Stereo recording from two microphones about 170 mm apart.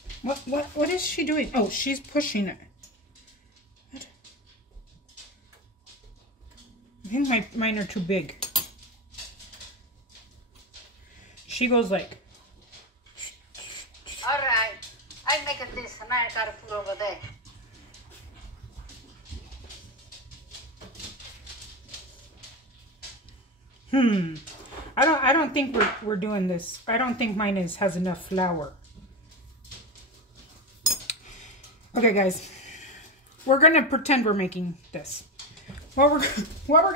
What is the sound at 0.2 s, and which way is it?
Speech, 55° left (ahead or behind).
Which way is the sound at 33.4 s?
40° left (ahead or behind).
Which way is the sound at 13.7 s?
25° left (ahead or behind).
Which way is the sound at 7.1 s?
45° left (ahead or behind).